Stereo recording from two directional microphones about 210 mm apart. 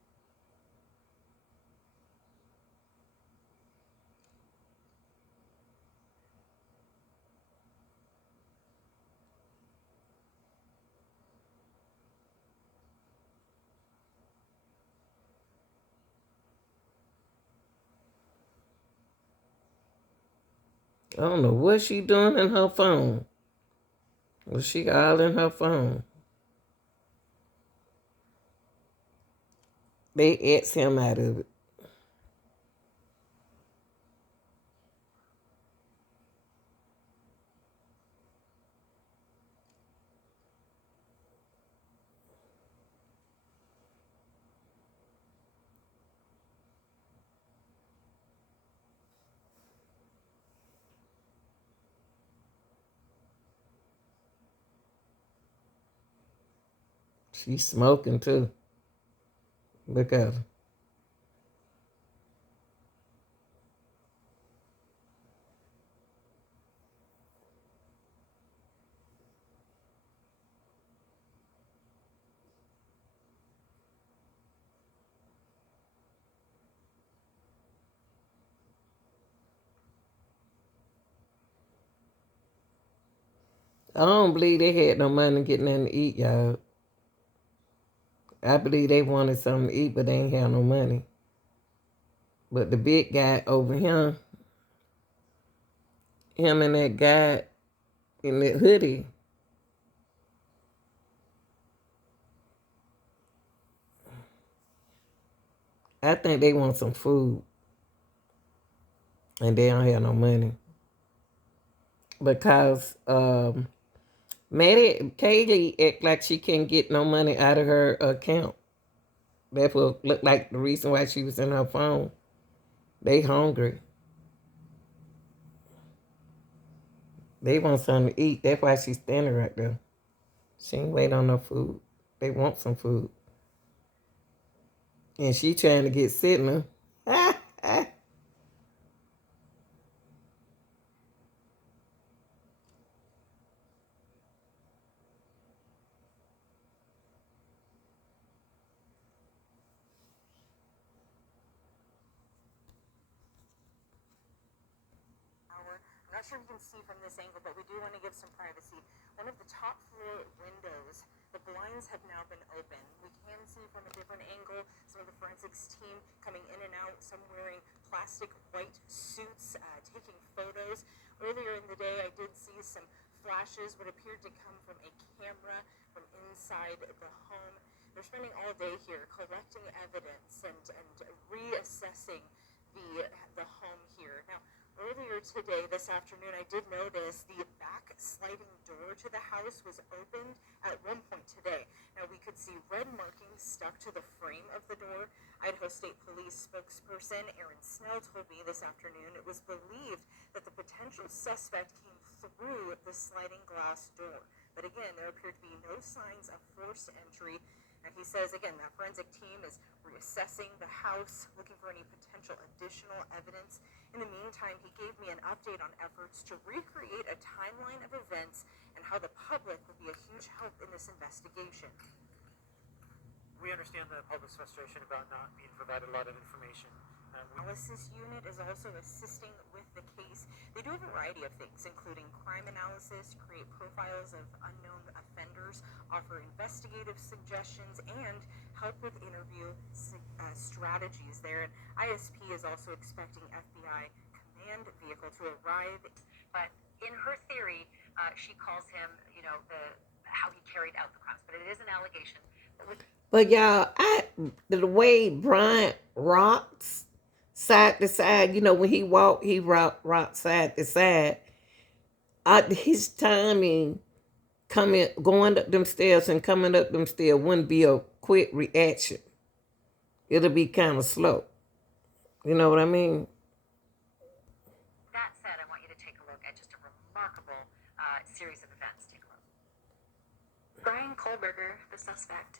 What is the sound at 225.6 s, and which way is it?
Speech, 45° left (ahead or behind).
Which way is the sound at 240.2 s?
50° left (ahead or behind).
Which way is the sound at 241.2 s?
40° left (ahead or behind).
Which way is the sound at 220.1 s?
45° left (ahead or behind).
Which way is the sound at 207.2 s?
40° left (ahead or behind).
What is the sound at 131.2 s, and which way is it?
Speech, 10° left (ahead or behind).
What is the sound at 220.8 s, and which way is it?
A woman's voice, 30° left (ahead or behind).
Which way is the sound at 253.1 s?
5° left (ahead or behind).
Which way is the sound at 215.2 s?
45° left (ahead or behind).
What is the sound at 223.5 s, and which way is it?
Speech, 45° left (ahead or behind).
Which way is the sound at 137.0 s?
10° left (ahead or behind).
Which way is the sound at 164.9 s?
40° left (ahead or behind).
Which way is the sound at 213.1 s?
45° left (ahead or behind).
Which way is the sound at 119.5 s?
15° left (ahead or behind).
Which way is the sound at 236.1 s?
45° left (ahead or behind).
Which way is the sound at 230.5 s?
40° left (ahead or behind).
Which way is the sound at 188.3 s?
40° left (ahead or behind).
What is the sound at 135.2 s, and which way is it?
Speech, 10° left (ahead or behind).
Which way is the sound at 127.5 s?
10° left (ahead or behind).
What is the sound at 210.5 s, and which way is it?
A woman's voice, 45° left (ahead or behind).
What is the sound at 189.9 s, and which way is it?
A woman's voice, 40° left (ahead or behind).